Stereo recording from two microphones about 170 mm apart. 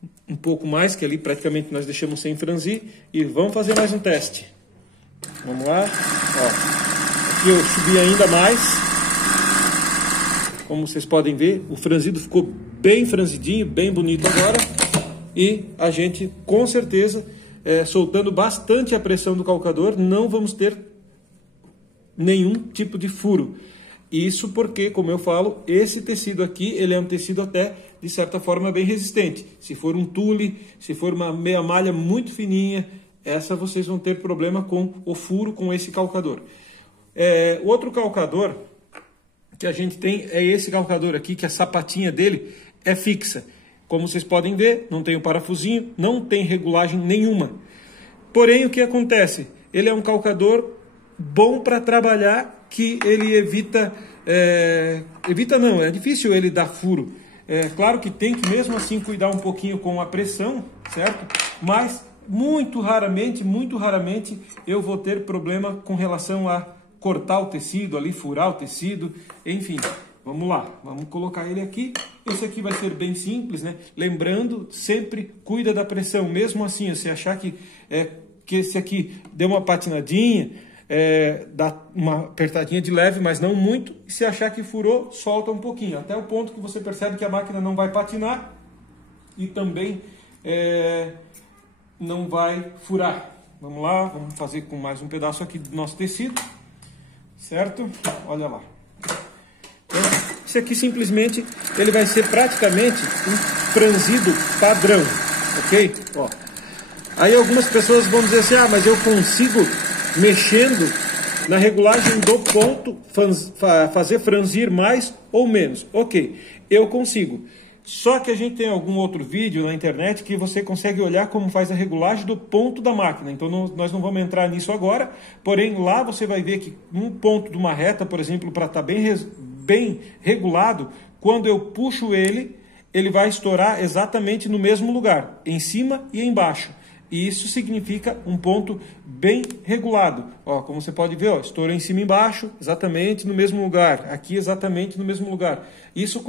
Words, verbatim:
um pouco mais, que ali praticamente nós deixamos sem franzir. E vamos fazer mais um teste. Vamos lá. Ó, aqui eu subi ainda mais. Como vocês podem ver, o franzido ficou bem franzidinho, bem bonito agora. E a gente, com certeza, é, soltando bastante a pressão do calcador, não vamos ter nenhum tipo de furo. Isso porque, como eu falo, esse tecido aqui, ele é um tecido até, de certa forma, bem resistente. Se for um tule, se for uma meia malha muito fininha, essa vocês vão ter problema com o furo com esse calcador. É, outro calcador que a gente tem é esse calcador aqui, que a sapatinha dele é fixa. Como vocês podem ver, não tem o parafusinho, não tem regulagem nenhuma. Porém, o que acontece? Ele é um calcador bom para trabalhar, que ele evita... É, evita não, é difícil ele dar furo. É claro que tem que mesmo assim cuidar um pouquinho com a pressão, certo? Mas muito raramente, muito raramente eu vou ter problema com relação a cortar o tecido, ali furar o tecido, enfim. Vamos lá, vamos colocar ele aqui. Esse aqui vai ser bem simples, né? Lembrando, sempre cuida da pressão. Mesmo assim, se achar que, é, que esse aqui deu uma patinadinha, é, dá uma apertadinha de leve, mas não muito. E se achar que furou, solta um pouquinho. Até o ponto que você percebe que a máquina não vai patinar e também é, não vai furar. Vamos lá, vamos fazer com mais um pedaço aqui do nosso tecido. Certo? Olha lá. Então, esse aqui simplesmente ele vai ser praticamente um franzido padrão, ok? Ó. Aí algumas pessoas vão dizer assim, ah, mas eu consigo, mexendo na regulagem do ponto, fazer franzir mais ou menos. Ok, eu consigo. Só que a gente tem algum outro vídeo na internet que você consegue olhar como faz a regulagem do ponto da máquina. Então não, nós não vamos entrar nisso agora, porém lá você vai ver que um ponto de uma reta, por exemplo, para estar bem, bem regulado, quando eu puxo ele, ele vai estourar exatamente no mesmo lugar, em cima e embaixo. E isso significa um ponto bem regulado. Ó, como você pode ver, ó, estourou em cima e embaixo, exatamente no mesmo lugar. Aqui exatamente no mesmo lugar. Isso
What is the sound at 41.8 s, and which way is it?
A man's voice, 55° left (ahead or behind).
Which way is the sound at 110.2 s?
20° left (ahead or behind).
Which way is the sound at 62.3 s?
45° left (ahead or behind).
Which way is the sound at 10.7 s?
50° left (ahead or behind).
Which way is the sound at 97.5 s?
50° left (ahead or behind).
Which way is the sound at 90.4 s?
40° left (ahead or behind).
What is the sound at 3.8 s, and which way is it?
A man's voice, 50° left (ahead or behind).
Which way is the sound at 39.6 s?
50° left (ahead or behind).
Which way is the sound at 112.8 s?
50° left (ahead or behind).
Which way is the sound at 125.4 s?
45° left (ahead or behind).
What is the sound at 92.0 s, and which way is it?
Speech, 35° left (ahead or behind).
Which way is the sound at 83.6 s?
65° left (ahead or behind).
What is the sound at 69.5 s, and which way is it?
A man's voice, 50° left (ahead or behind).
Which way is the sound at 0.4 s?
55° left (ahead or behind).